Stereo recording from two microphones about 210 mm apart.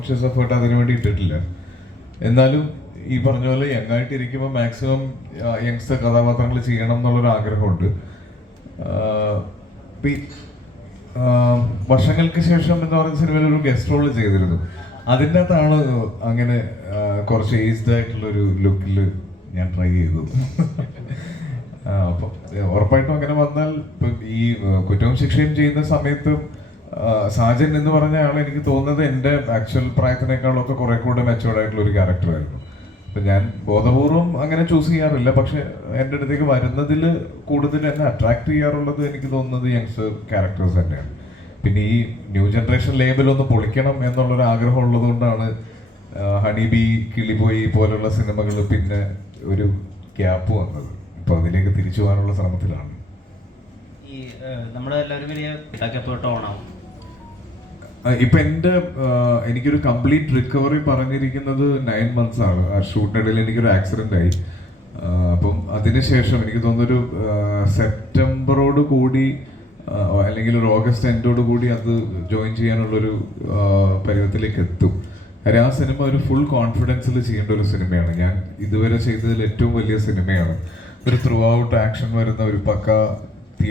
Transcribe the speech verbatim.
Conscious effort അതിനു വേണ്ടി ഇട്ടിട്ടില്ല. എന്നാലും ഈ പറഞ്ഞ പോലെ യങ്ങായിട്ടിരിക്കുമ്പോൾ മാക്സിമം യങ്സ്റ്റർ കഥാപാത്രങ്ങൾ ചെയ്യണം എന്നുള്ളൊരു ആഗ്രഹമുണ്ട്. വർഷങ്ങൾക്ക് ശേഷം എന്ന് പറയുന്ന സിനിമയിൽ ഒരു ഗസ്റ്റ് റോൾ ചെയ്തിരുന്നു. അതിൻ്റെ അകത്താണ് അങ്ങനെ കുറച്ച് ഏജ്ഡ് ആയിട്ടുള്ളൊരു ലുക്കിൽ ഞാൻ ട്രൈ ചെയ്തു. അപ്പം ഉറപ്പായിട്ടും അങ്ങനെ വന്നാൽ ഇപ്പം ഈ കുറ്റവും ശിക്ഷയും ചെയ്യുന്ന സമയത്തും സാജൻ എന്ന് പറഞ്ഞ ആൾ എനിക്ക് തോന്നുന്നത് എൻ്റെ ആക്ച്വൽ പ്രായത്തിനേക്കാളൊക്കെ കുറെ കൂടെ മെച്ചുവേർഡായിട്ടുള്ള ഒരു ക്യാരക്ടറായിരുന്നു. അപ്പം ഞാൻ ബോധപൂർവം അങ്ങനെ ചൂസ് ചെയ്യാറില്ല, പക്ഷെ എൻ്റെ അടുത്തേക്ക് വരുന്നതിൽ കൂടുതൽ എന്നെ അട്രാക്ട് ചെയ്യാറുള്ളത് എനിക്ക് തോന്നുന്നത് യങ്സ്റ്റർ ക്യാരക്ടേഴ്സ് തന്നെയാണ്. പിന്നെ ഈ ന്യൂ ജനറേഷൻ ലേബലൊന്ന് പൊളിക്കണം എന്നുള്ളൊരു ആഗ്രഹം ഉള്ളത് കൊണ്ടാണ് ഹണി ബി, കിളിബോയി പോലുള്ള സിനിമകൾ പിന്നെ ഒരു ഗ്യാപ്പ് വന്നത്. ഇപ്പോൾ അതിലേക്ക് തിരിച്ചു പോകാനുള്ള ശ്രമത്തിലാണ്. ഈ നമ്മളെല്ലാവരും വലിയ ഓണാവും. ഇപ്പൊ എൻ്റെ എനിക്കൊരു കംപ്ലീറ്റ് റിക്കവറി പറഞ്ഞിരിക്കുന്നത് നയൻ മന്ത്സ് ആണ്. ആ ഷൂട്ടിനിടയിൽ എനിക്കൊരു ആക്സിഡന്റ് ആയി. അപ്പം അതിനുശേഷം എനിക്ക് തോന്നുന്നൊരു സെപ്റ്റംബറോട് കൂടി അല്ലെങ്കിൽ ഒരു ഓഗസ്റ്റ് എൻഡോട് കൂടി അത് ജോയിൻ ചെയ്യാനുള്ളൊരു പരുവത്തിലേക്ക് എത്തും. കാര്യം ആ സിനിമ ഒരു ഫുൾ കോൺഫിഡൻസിൽ ചെയ്യേണ്ട ഒരു സിനിമയാണ്. ഞാൻ ഇതുവരെ ചെയ്തതിൽ ഏറ്റവും വലിയ സിനിമയാണ്. ഒരു ത്രൂ ഔട്ട് ആക്ഷൻ വരുന്ന ഒരു പക്ക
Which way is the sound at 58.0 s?
65° left (ahead or behind).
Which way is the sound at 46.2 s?
55° left (ahead or behind).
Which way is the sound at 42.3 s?
55° left (ahead or behind).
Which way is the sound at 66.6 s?
60° left (ahead or behind).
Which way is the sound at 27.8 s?
55° left (ahead or behind).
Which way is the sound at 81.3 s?
60° left (ahead or behind).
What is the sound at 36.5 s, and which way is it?
Speech, 60° left (ahead or behind).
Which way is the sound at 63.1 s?
60° left (ahead or behind).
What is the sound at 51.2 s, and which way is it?
Speech, 60° left (ahead or behind).